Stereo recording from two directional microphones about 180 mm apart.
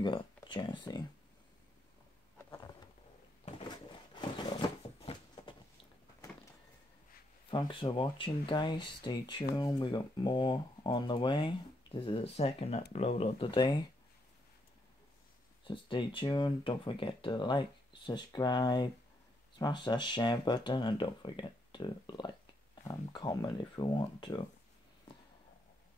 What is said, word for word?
We got Genesee. So, thanks for watching, guys. Stay tuned. We got more on the way. This is the second upload of the day. So stay tuned. Don't forget to like, subscribe, smash that share button, and don't forget to like and comment if you want to.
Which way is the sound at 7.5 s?
25° left (ahead or behind).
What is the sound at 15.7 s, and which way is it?
Speech, 25° left (ahead or behind).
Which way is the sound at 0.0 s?
25° left (ahead or behind).